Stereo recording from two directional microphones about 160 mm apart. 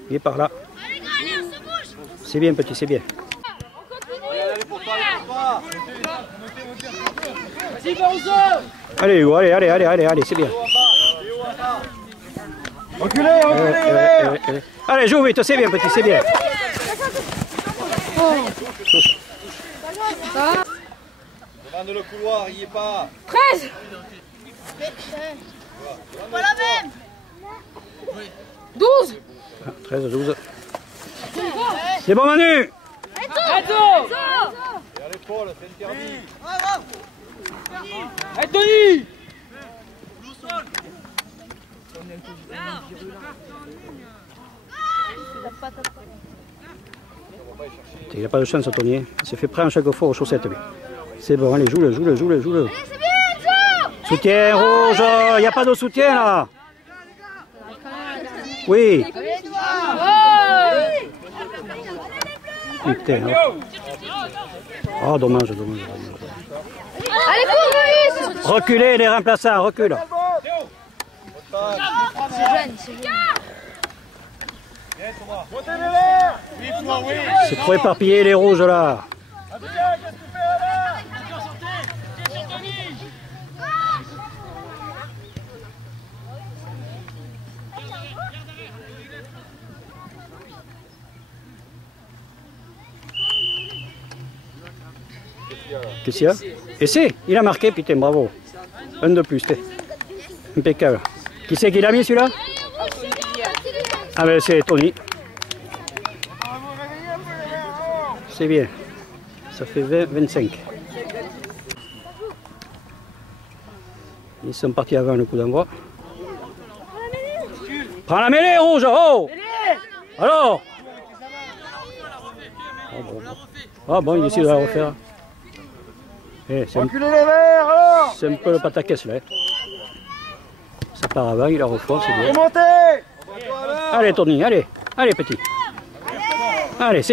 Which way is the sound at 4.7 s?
Centre (ahead or behind).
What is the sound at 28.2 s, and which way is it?
Speech, centre (ahead or behind).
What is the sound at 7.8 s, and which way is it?
Speech, centre (ahead or behind).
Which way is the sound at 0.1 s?
Centre (ahead or behind).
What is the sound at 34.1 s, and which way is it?
Speech, 15° left (ahead or behind).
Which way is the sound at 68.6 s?
20° left (ahead or behind).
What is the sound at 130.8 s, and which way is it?
Speech, centre (ahead or behind).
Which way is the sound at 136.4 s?
10° left (ahead or behind).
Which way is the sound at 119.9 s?
Centre (ahead or behind).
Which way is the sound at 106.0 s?
5° left (ahead or behind).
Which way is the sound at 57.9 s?
5° left (ahead or behind).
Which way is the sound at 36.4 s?
Centre (ahead or behind).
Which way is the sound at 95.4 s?
5° left (ahead or behind).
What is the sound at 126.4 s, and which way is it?
Speech, 5° left (ahead or behind).